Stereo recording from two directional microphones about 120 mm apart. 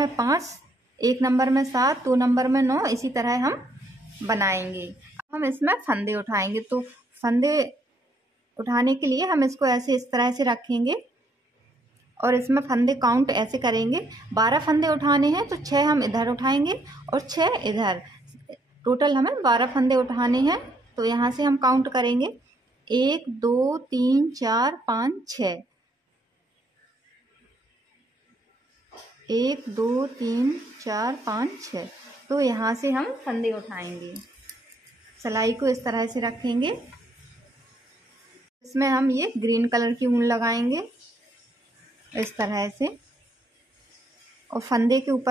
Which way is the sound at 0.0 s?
30° right (ahead or behind).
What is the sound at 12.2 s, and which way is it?
A woman's voice, 20° right (ahead or behind).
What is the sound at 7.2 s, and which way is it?
A woman's voice, 30° right (ahead or behind).